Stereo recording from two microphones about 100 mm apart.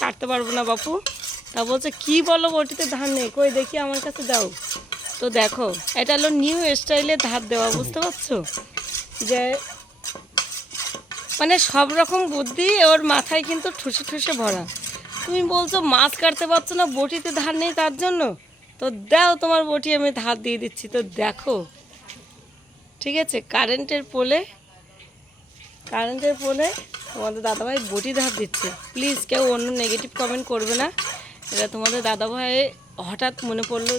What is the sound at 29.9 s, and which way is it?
Speech, 40° left (ahead or behind).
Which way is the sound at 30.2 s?
15° left (ahead or behind).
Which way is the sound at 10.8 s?
30° left (ahead or behind).